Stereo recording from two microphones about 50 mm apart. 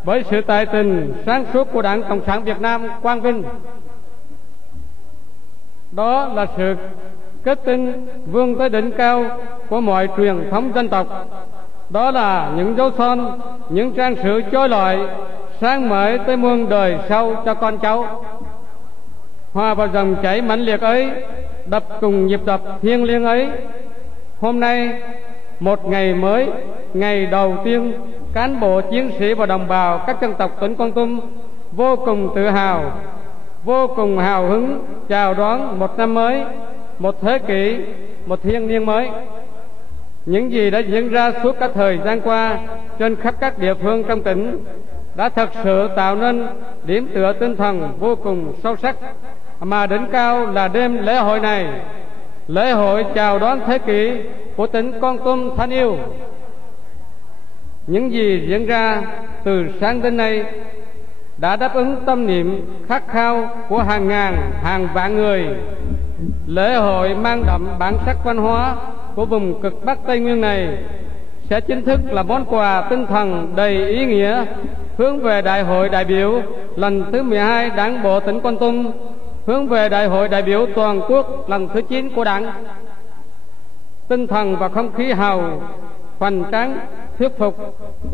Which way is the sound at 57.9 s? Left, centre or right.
Centre.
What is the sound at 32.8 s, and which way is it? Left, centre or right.
A woman's voice, centre.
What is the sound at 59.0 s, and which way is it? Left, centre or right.
A man's voice, centre.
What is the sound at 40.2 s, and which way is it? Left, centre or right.
A man's voice, centre.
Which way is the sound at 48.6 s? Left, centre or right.
Centre.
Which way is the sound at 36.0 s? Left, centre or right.
Centre.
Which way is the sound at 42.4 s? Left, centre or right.
Centre.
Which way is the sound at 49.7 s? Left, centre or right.
Centre.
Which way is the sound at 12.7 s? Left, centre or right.
Centre.